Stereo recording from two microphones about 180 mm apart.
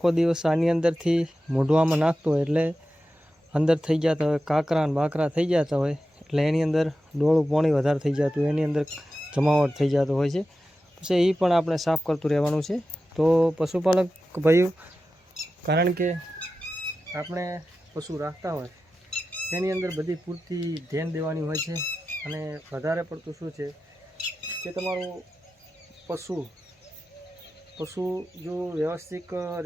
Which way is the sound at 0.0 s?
5° right (ahead or behind).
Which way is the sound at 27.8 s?
15° right (ahead or behind).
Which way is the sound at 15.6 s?
60° right (ahead or behind).